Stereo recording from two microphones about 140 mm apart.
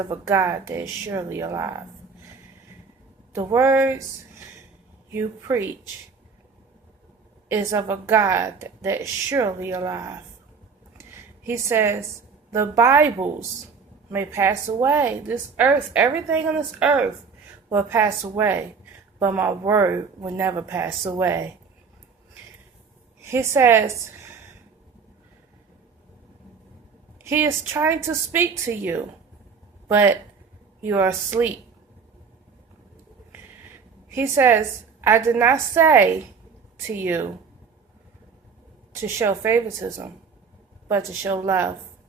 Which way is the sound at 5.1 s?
20° right (ahead or behind).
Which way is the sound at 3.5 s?
15° right (ahead or behind).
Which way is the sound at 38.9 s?
20° right (ahead or behind).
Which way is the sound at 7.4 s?
20° right (ahead or behind).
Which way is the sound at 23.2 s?
20° right (ahead or behind).